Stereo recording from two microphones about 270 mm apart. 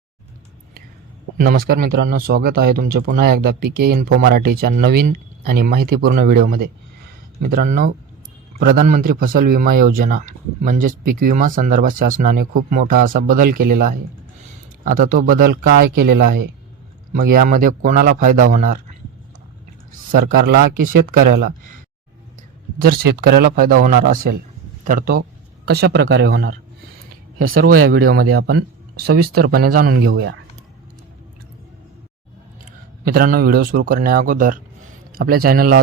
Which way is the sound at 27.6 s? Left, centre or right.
Right.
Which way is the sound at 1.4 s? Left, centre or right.
Right.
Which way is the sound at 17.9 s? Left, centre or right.
Right.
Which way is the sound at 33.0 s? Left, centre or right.
Right.